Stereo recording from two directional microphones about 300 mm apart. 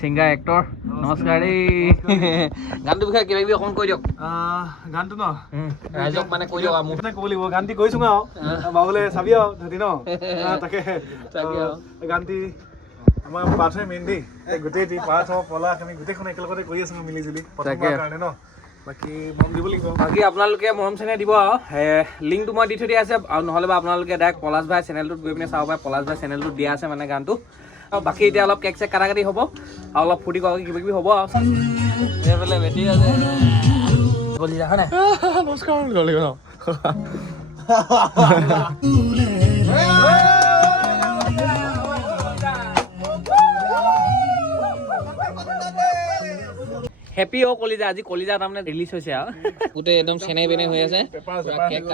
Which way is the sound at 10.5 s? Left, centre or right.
Centre.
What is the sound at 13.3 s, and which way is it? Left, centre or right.
Speech, centre.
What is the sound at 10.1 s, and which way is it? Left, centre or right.
A man's voice, centre.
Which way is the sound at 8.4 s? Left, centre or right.
Centre.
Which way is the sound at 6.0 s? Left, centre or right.
Centre.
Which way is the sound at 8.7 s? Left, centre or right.
Centre.